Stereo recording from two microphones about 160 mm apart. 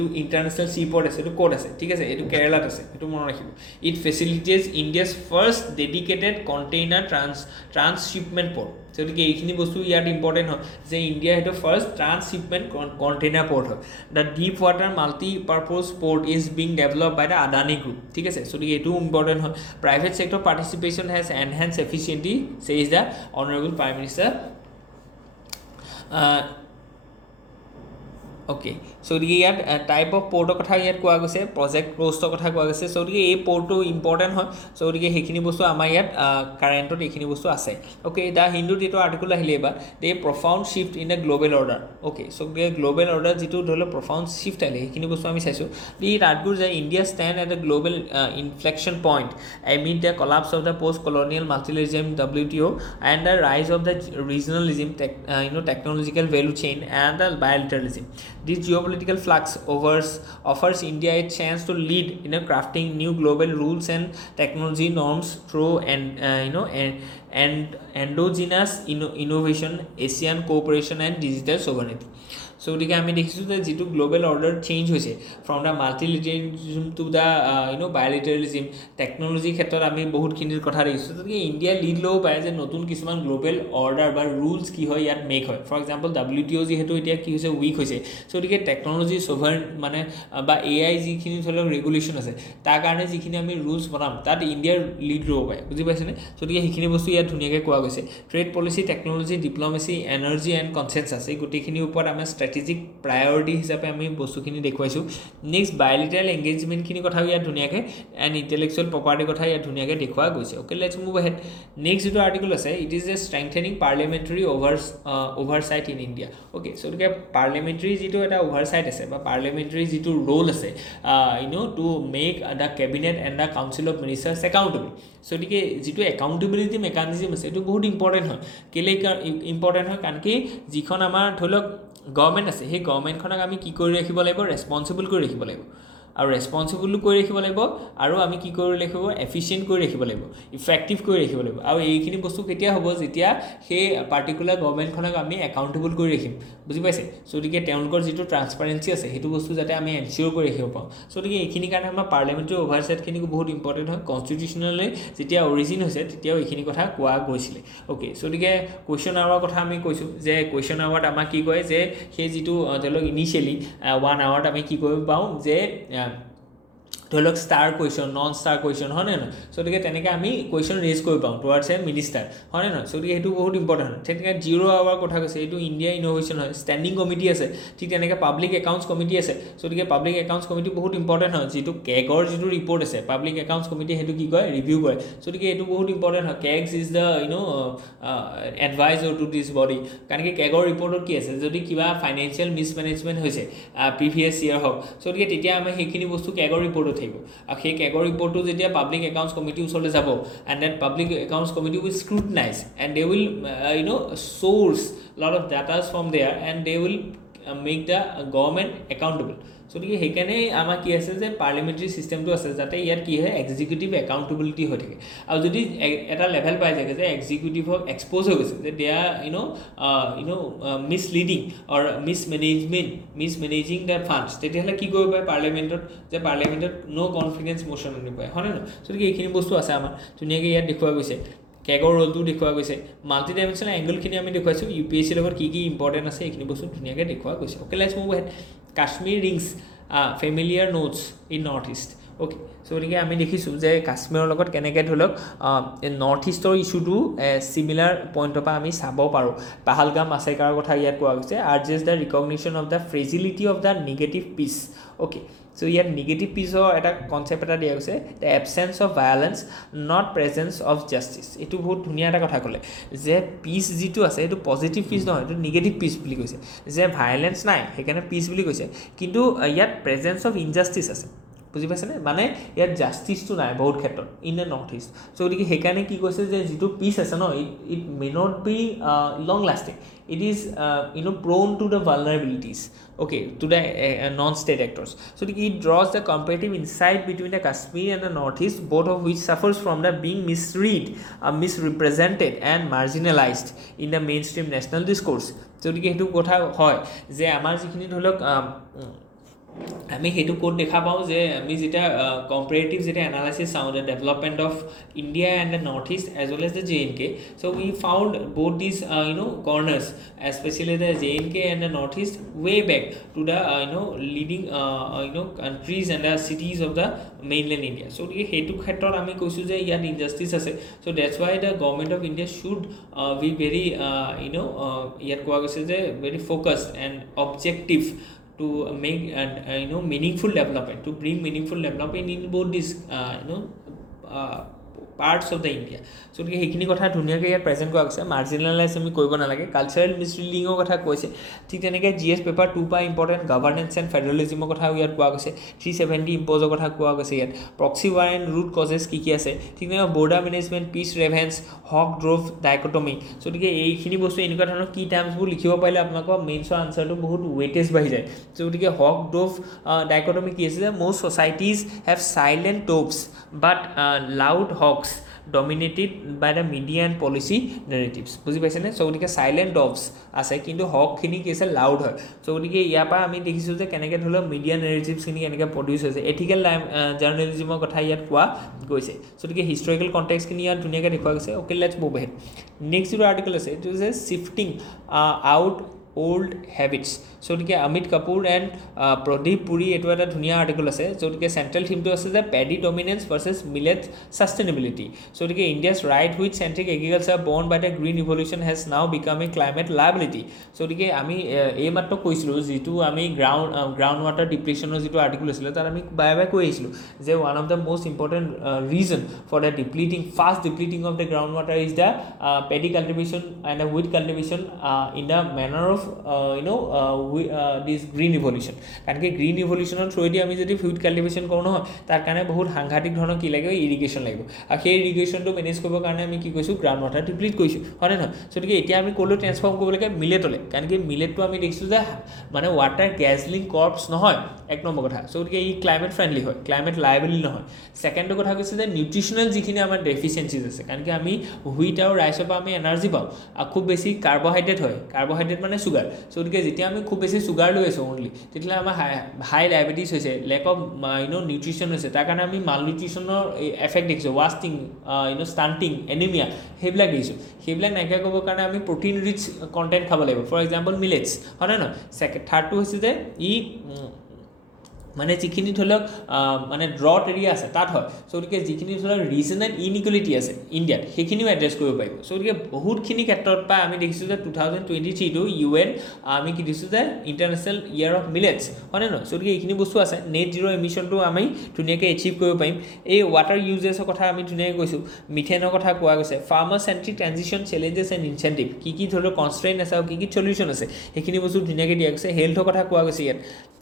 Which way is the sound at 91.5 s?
50° left (ahead or behind).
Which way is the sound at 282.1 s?
25° left (ahead or behind).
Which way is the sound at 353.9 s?
20° left (ahead or behind).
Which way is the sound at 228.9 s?
35° left (ahead or behind).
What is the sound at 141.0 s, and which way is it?
Speech, 30° left (ahead or behind).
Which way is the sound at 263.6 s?
25° left (ahead or behind).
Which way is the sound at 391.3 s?
25° left (ahead or behind).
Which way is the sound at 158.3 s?
30° left (ahead or behind).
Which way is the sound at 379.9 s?
25° left (ahead or behind).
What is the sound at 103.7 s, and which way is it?
A man's voice, 35° left (ahead or behind).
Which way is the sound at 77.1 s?
30° left (ahead or behind).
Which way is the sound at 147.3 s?
35° left (ahead or behind).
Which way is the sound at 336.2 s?
35° left (ahead or behind).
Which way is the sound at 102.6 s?
50° left (ahead or behind).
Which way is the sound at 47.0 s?
25° left (ahead or behind).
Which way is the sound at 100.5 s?
30° left (ahead or behind).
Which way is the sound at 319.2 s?
35° left (ahead or behind).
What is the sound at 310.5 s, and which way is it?
Speech, 40° left (ahead or behind).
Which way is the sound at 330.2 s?
45° left (ahead or behind).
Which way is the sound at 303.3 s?
35° left (ahead or behind).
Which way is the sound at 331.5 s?
50° left (ahead or behind).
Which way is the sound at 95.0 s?
30° left (ahead or behind).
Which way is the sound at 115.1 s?
30° left (ahead or behind).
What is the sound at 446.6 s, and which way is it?
A man's voice, 20° left (ahead or behind).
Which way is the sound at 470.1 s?
20° left (ahead or behind).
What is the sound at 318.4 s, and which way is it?
Speech, 55° left (ahead or behind).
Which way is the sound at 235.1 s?
30° left (ahead or behind).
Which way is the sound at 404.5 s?
25° left (ahead or behind).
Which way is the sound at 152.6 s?
30° left (ahead or behind).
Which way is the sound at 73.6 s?
30° left (ahead or behind).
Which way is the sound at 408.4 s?
25° left (ahead or behind).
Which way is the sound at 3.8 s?
25° left (ahead or behind).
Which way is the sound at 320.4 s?
40° left (ahead or behind).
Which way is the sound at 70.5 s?
25° left (ahead or behind).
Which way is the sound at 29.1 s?
20° left (ahead or behind).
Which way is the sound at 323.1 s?
35° left (ahead or behind).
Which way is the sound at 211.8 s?
30° left (ahead or behind).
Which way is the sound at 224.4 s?
40° left (ahead or behind).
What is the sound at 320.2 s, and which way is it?
Speech, 60° left (ahead or behind).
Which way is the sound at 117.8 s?
40° left (ahead or behind).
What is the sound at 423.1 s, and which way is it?
A man's voice, 25° left (ahead or behind).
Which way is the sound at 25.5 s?
30° left (ahead or behind).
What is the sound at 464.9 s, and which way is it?
A man's voice, 25° left (ahead or behind).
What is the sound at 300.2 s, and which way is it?
Speech, 35° left (ahead or behind).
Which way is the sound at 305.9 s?
35° left (ahead or behind).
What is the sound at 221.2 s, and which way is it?
Speech, 35° left (ahead or behind).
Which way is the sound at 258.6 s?
20° left (ahead or behind).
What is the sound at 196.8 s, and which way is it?
A man's voice, 55° left (ahead or behind).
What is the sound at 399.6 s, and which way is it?
A man's voice, 25° left (ahead or behind).